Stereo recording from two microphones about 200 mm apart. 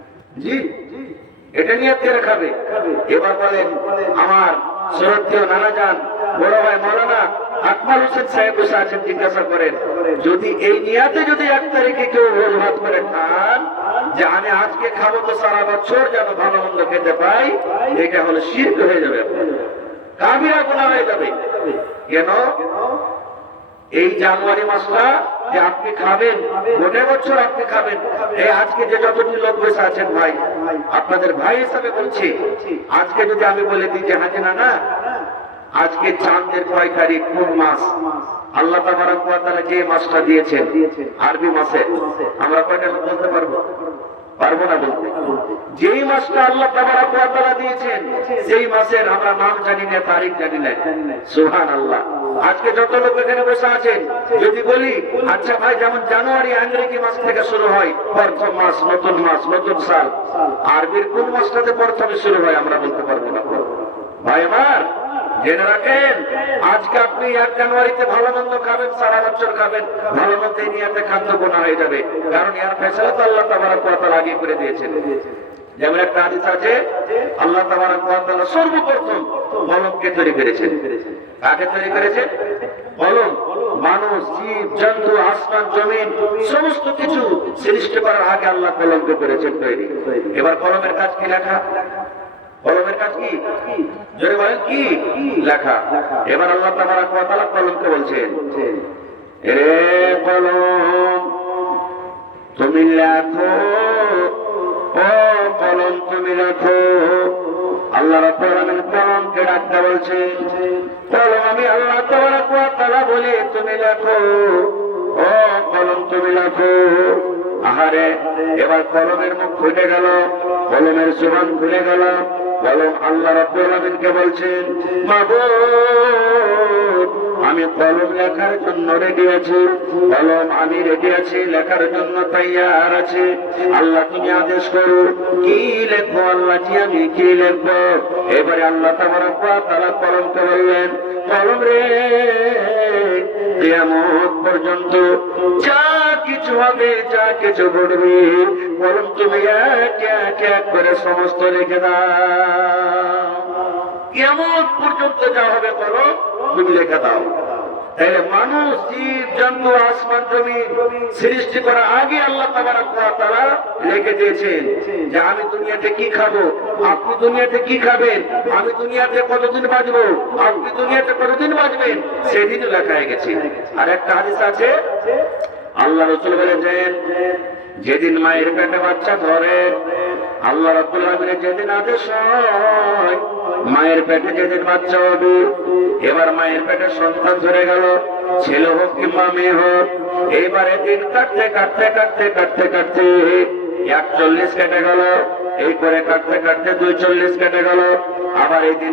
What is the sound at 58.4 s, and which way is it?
A man's voice, 65° left (ahead or behind).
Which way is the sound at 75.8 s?
65° left (ahead or behind).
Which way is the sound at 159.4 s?
65° left (ahead or behind).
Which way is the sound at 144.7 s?
65° left (ahead or behind).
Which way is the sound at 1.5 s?
65° left (ahead or behind).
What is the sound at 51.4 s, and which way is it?
A man's voice, 65° left (ahead or behind).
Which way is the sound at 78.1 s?
65° left (ahead or behind).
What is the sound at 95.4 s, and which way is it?
Music, 65° left (ahead or behind).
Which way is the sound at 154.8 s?
65° left (ahead or behind).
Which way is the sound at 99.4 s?
65° left (ahead or behind).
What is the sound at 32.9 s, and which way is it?
A man's voice, 65° left (ahead or behind).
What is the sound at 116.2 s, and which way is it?
A man's voice, 65° left (ahead or behind).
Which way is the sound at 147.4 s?
65° left (ahead or behind).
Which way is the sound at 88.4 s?
65° left (ahead or behind).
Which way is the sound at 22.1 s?
65° left (ahead or behind).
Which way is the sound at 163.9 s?
65° left (ahead or behind).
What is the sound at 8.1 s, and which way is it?
A man's voice, 65° left (ahead or behind).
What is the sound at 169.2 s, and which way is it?
A man's voice, 65° left (ahead or behind).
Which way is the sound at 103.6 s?
65° left (ahead or behind).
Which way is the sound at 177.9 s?
65° left (ahead or behind).